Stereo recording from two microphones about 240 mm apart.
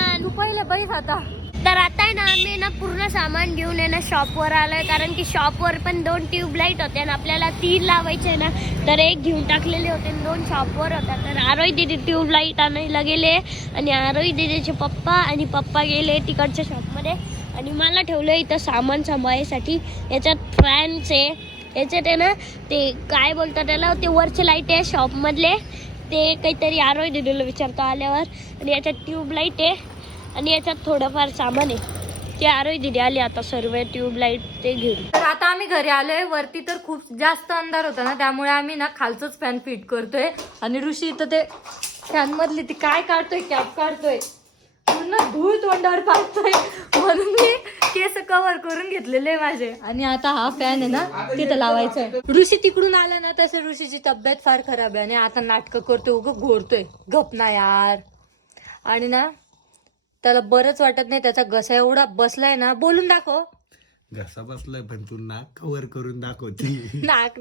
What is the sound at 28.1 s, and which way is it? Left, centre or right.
A woman's voice, centre.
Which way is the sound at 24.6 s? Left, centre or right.
Centre.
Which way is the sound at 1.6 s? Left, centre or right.
Centre.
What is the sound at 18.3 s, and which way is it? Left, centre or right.
A woman's voice, centre.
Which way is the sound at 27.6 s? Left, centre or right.
Right.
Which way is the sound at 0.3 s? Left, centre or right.
Centre.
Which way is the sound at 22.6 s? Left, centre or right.
Centre.